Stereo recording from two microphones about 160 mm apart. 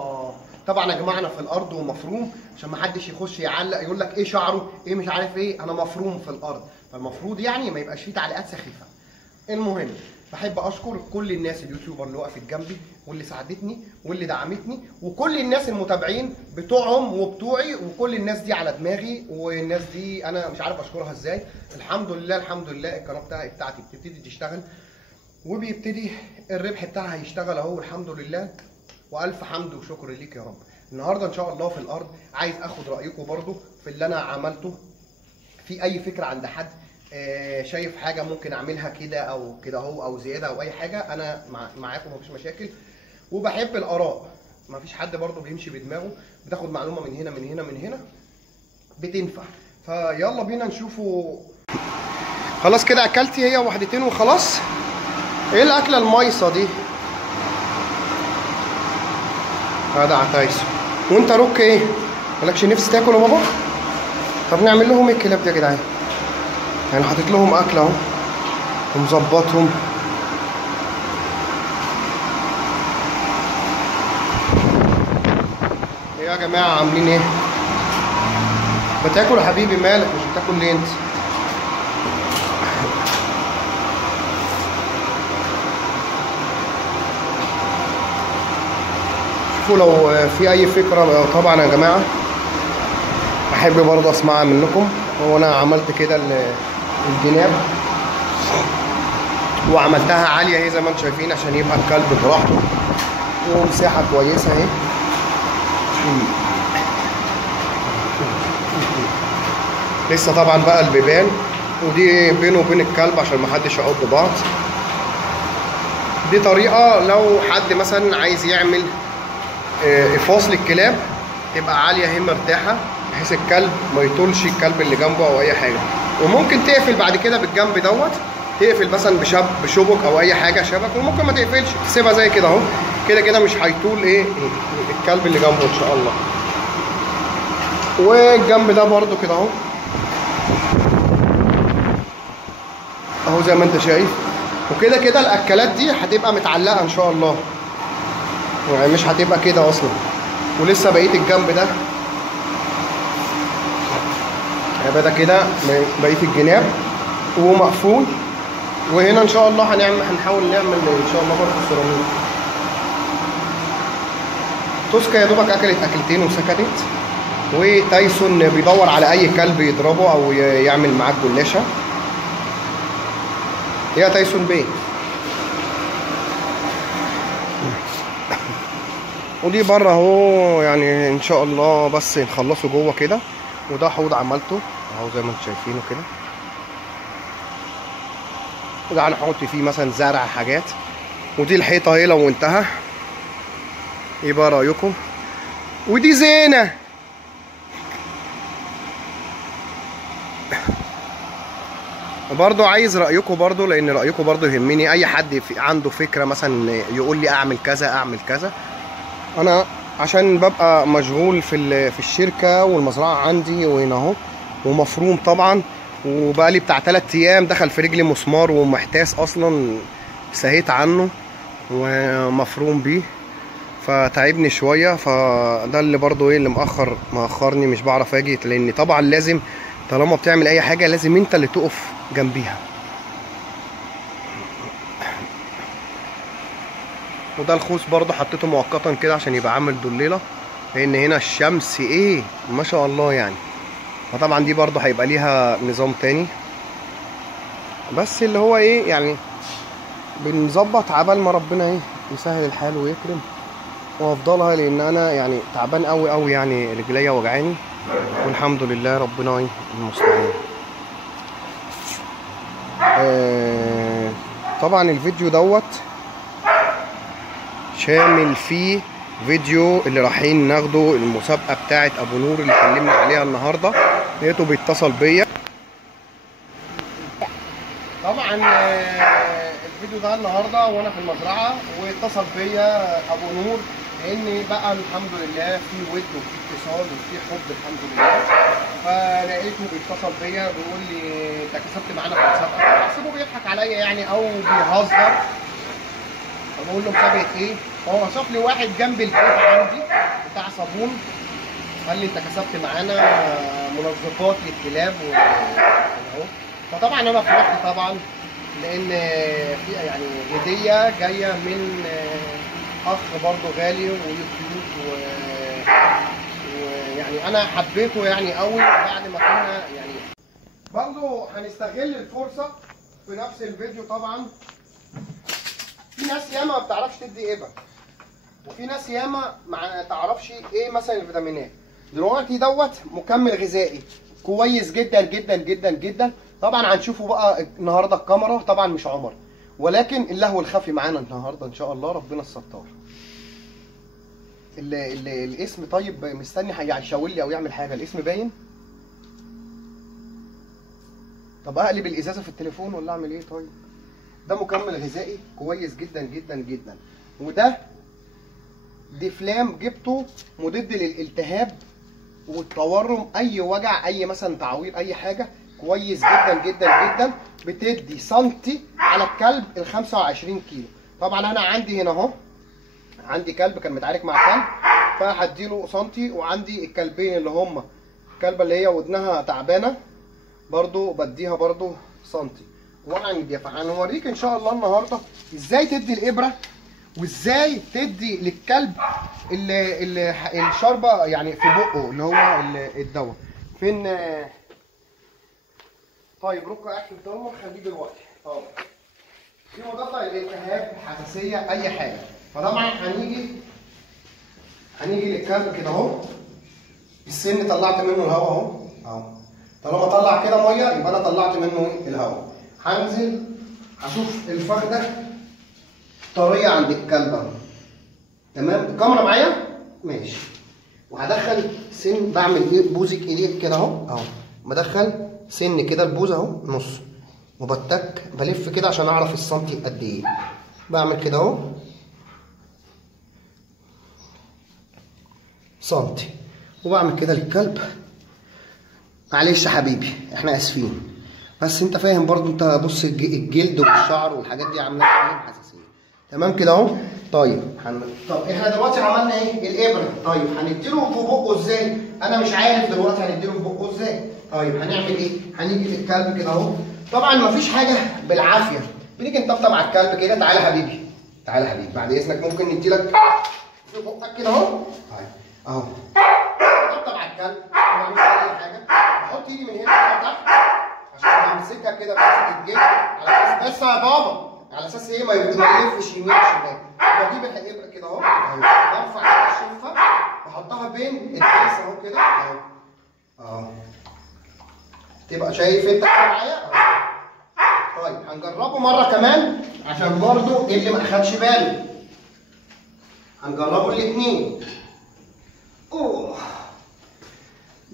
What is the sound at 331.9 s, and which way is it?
Speech, centre (ahead or behind).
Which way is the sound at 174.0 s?
Centre (ahead or behind).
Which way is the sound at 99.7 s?
5° right (ahead or behind).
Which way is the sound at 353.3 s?
15° right (ahead or behind).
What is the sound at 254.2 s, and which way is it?
Speech, 25° right (ahead or behind).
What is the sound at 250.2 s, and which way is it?
Speech, 25° right (ahead or behind).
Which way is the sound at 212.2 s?
25° right (ahead or behind).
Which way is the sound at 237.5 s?
5° right (ahead or behind).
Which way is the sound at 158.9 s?
Centre (ahead or behind).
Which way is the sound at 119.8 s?
Centre (ahead or behind).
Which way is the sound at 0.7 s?
Centre (ahead or behind).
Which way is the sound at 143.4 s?
5° right (ahead or behind).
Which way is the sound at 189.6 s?
Centre (ahead or behind).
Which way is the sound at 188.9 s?
Centre (ahead or behind).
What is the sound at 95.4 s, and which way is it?
Speech, 25° right (ahead or behind).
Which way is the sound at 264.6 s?
20° right (ahead or behind).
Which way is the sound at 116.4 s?
5° left (ahead or behind).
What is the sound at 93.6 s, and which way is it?
Speech, 15° right (ahead or behind).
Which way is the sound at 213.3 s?
25° right (ahead or behind).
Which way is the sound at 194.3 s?
5° right (ahead or behind).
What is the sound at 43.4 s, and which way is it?
A man's voice, 5° right (ahead or behind).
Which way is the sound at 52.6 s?
Centre (ahead or behind).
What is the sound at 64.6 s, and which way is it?
Speech, 5° right (ahead or behind).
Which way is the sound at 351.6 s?
25° right (ahead or behind).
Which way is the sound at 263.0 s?
20° right (ahead or behind).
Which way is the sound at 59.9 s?
5° right (ahead or behind).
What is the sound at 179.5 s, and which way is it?
Speech, 10° right (ahead or behind).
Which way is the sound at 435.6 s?
35° right (ahead or behind).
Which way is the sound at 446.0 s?
25° right (ahead or behind).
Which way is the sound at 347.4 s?
15° right (ahead or behind).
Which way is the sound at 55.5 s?
Centre (ahead or behind).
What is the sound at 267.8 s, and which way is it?
Speech, centre (ahead or behind).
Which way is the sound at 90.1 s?
10° right (ahead or behind).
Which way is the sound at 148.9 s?
5° left (ahead or behind).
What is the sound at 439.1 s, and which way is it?
A man's voice, 25° right (ahead or behind).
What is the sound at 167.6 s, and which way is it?
Speech, centre (ahead or behind).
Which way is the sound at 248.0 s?
10° right (ahead or behind).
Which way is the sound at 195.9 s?
5° right (ahead or behind).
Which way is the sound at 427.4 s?
30° right (ahead or behind).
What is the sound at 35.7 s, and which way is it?
A man's voice, 10° right (ahead or behind).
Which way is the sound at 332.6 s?
20° right (ahead or behind).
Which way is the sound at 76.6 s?
5° right (ahead or behind).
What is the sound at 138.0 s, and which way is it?
Speech, 10° left (ahead or behind).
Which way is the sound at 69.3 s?
Centre (ahead or behind).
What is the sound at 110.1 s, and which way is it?
Speech, centre (ahead or behind).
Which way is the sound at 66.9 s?
Centre (ahead or behind).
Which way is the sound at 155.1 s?
5° right (ahead or behind).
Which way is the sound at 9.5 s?
5° right (ahead or behind).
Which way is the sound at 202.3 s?
10° right (ahead or behind).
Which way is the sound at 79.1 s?
5° left (ahead or behind).